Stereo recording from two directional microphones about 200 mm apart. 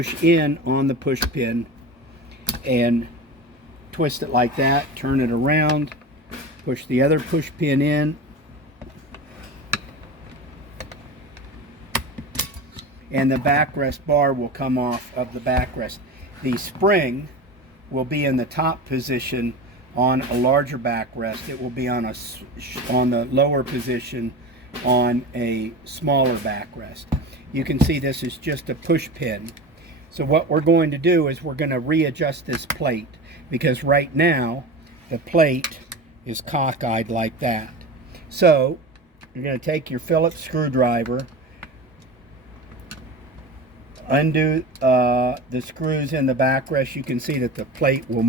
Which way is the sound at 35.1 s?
45° right (ahead or behind).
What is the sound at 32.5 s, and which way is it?
Speech, 55° right (ahead or behind).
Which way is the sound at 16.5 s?
45° right (ahead or behind).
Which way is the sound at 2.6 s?
50° right (ahead or behind).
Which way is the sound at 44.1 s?
50° right (ahead or behind).